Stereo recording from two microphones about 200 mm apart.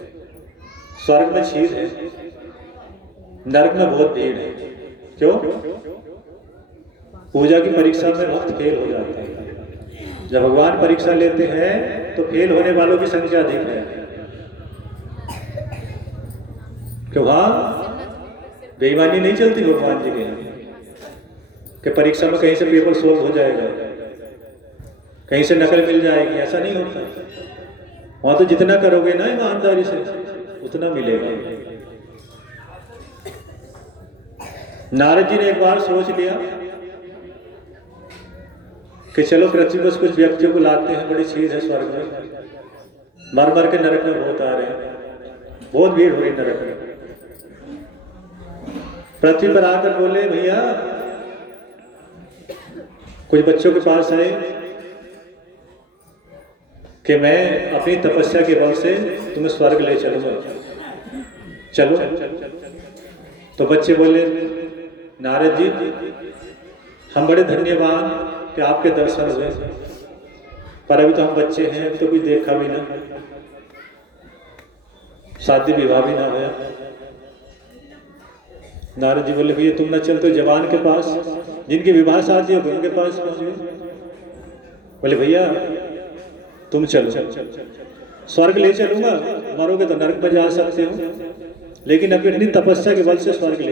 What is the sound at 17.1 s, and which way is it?
A man's voice, 55° right (ahead or behind).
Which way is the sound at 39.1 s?
55° right (ahead or behind).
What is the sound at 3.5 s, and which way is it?
A man's voice, 55° right (ahead or behind).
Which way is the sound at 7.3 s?
55° right (ahead or behind).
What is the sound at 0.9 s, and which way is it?
A man's voice, 50° right (ahead or behind).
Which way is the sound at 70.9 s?
55° right (ahead or behind).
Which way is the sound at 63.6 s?
55° right (ahead or behind).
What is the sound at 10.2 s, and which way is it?
A man's voice, 55° right (ahead or behind).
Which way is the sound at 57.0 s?
55° right (ahead or behind).